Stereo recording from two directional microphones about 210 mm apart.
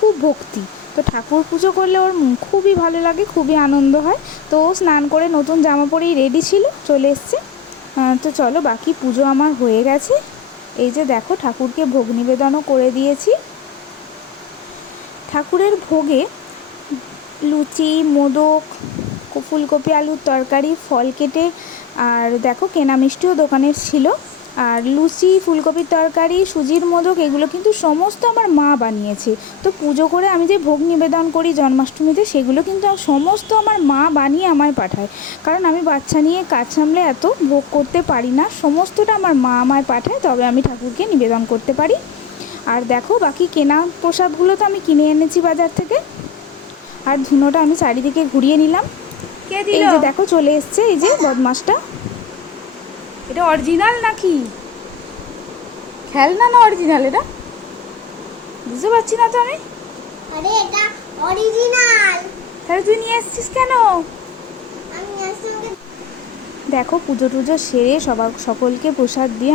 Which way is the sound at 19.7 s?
40° left (ahead or behind).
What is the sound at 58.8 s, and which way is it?
Speech, 5° right (ahead or behind).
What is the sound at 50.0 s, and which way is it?
Speech, 35° left (ahead or behind).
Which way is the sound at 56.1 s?
5° right (ahead or behind).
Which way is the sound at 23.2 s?
35° left (ahead or behind).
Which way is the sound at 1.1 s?
40° left (ahead or behind).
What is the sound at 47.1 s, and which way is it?
Speech, 40° left (ahead or behind).